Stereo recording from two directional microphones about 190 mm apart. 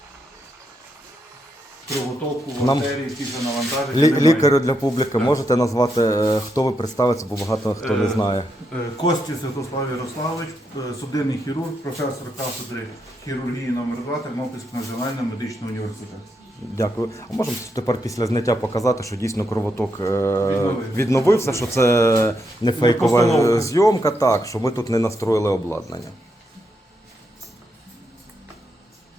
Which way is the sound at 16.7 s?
15° left (ahead or behind).